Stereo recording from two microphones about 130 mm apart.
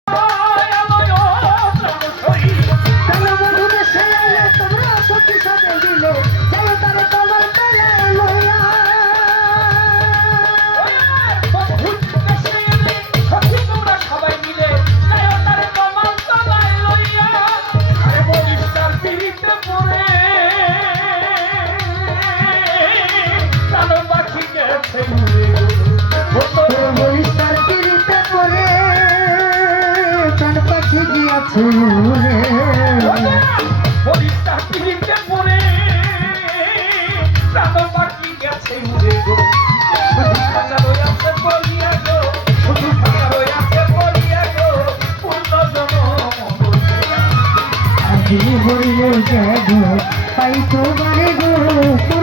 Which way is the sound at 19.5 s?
35° left (ahead or behind).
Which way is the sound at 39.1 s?
25° left (ahead or behind).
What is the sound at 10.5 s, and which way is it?
Music, 40° left (ahead or behind).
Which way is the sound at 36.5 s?
35° left (ahead or behind).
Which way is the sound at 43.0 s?
20° left (ahead or behind).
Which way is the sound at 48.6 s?
25° left (ahead or behind).